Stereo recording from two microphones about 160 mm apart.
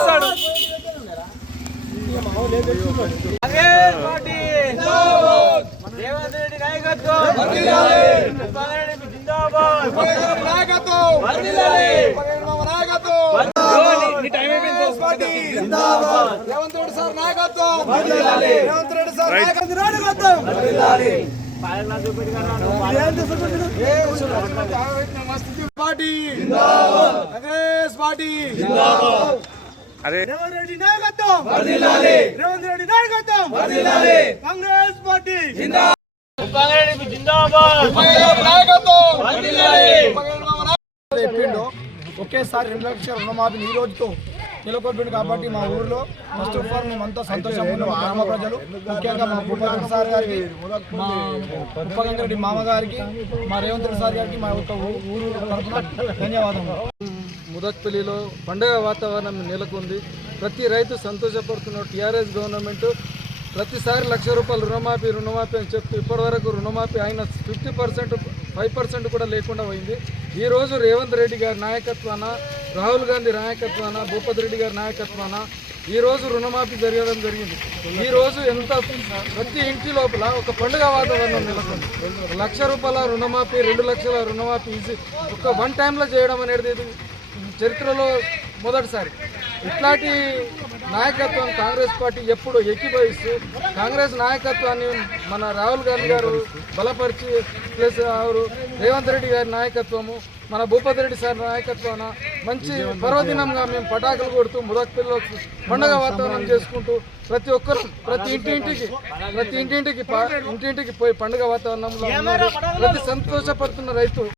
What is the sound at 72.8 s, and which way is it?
Speech, 35° right (ahead or behind).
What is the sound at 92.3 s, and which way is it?
A man's voice, 30° right (ahead or behind).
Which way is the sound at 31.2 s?
90° right.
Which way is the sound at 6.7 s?
10° left (ahead or behind).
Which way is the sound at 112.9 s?
30° right (ahead or behind).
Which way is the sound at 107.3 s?
30° right (ahead or behind).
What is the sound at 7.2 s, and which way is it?
Speech, 25° right (ahead or behind).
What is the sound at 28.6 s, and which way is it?
Speech, 65° right (ahead or behind).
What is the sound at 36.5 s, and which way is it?
Speech, 10° left (ahead or behind).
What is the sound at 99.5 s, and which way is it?
A man's voice, 30° right (ahead or behind).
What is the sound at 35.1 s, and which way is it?
A man's voice, 90° right.